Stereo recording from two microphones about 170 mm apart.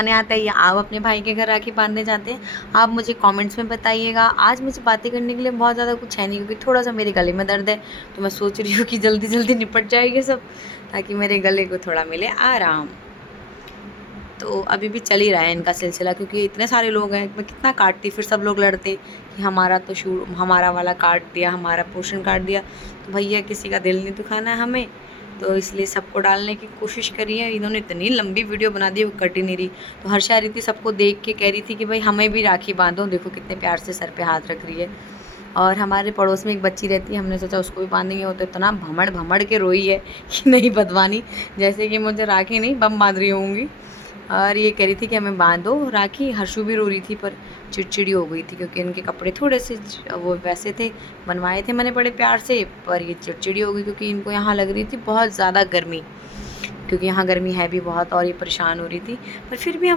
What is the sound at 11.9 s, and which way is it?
A woman's voice, 35° left (ahead or behind).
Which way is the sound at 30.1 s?
30° left (ahead or behind).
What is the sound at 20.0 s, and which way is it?
A woman's voice, 30° left (ahead or behind).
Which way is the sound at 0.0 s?
15° left (ahead or behind).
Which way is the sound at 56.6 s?
25° left (ahead or behind).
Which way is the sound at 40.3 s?
25° left (ahead or behind).